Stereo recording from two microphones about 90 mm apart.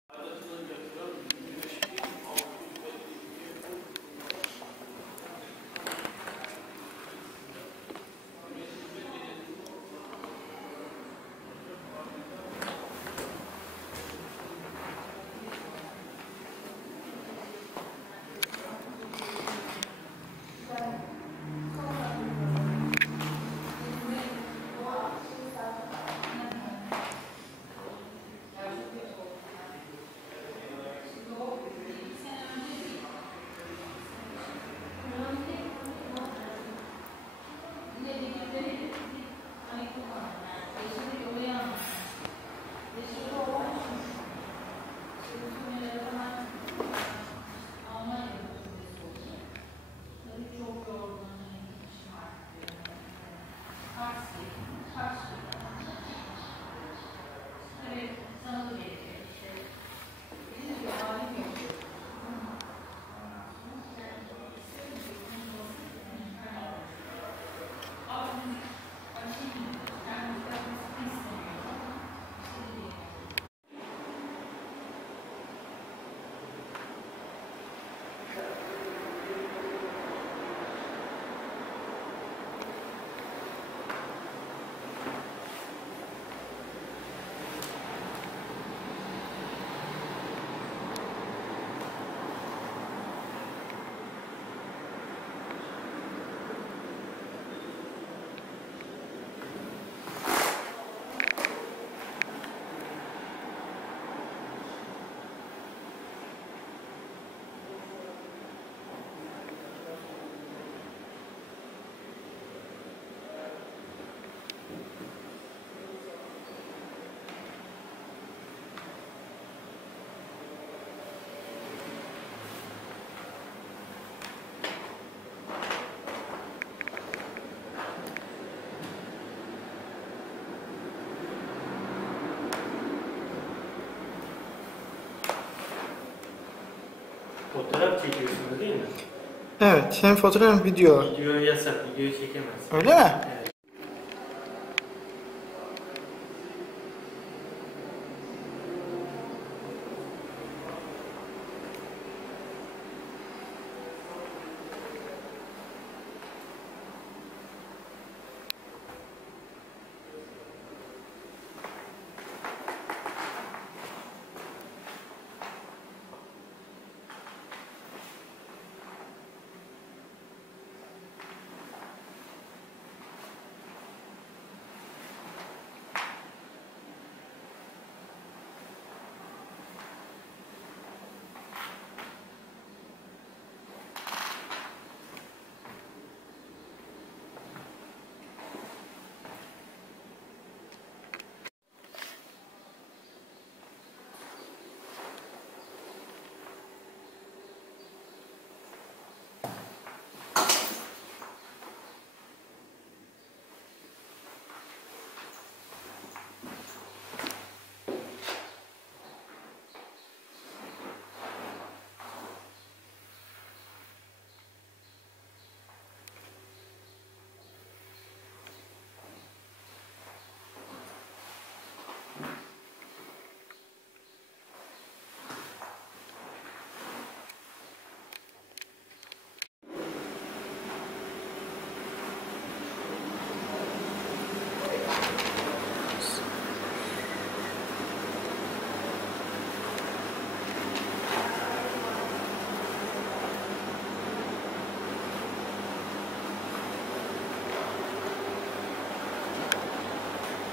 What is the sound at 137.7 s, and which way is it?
A man's voice, 10° left (ahead or behind).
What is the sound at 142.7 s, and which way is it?
A man's voice, centre (ahead or behind).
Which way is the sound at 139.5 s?
Centre (ahead or behind).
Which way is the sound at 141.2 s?
15° left (ahead or behind).